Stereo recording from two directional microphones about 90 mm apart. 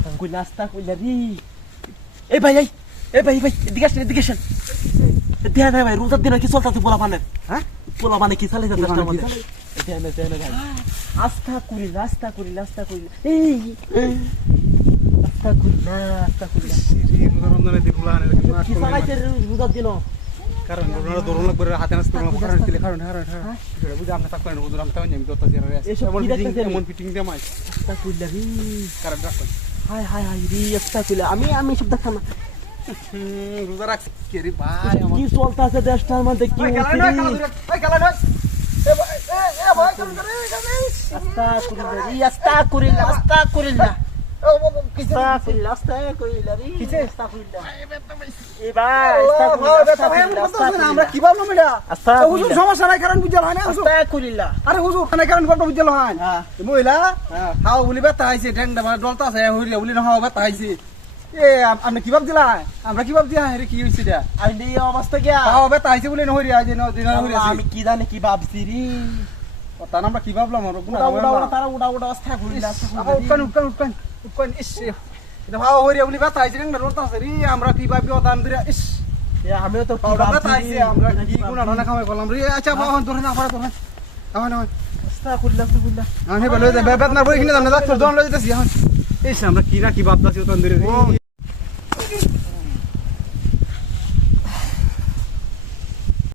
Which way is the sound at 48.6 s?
15° right (ahead or behind).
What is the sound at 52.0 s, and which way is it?
Speech, centre (ahead or behind).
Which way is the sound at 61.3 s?
30° right (ahead or behind).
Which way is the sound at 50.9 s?
35° right (ahead or behind).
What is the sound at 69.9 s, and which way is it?
A man's voice, 20° right (ahead or behind).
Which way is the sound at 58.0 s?
15° right (ahead or behind).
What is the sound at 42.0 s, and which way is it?
Speech, 15° right (ahead or behind).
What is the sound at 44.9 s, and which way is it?
Speech, 10° right (ahead or behind).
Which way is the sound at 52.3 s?
20° right (ahead or behind).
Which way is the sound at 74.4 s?
Centre (ahead or behind).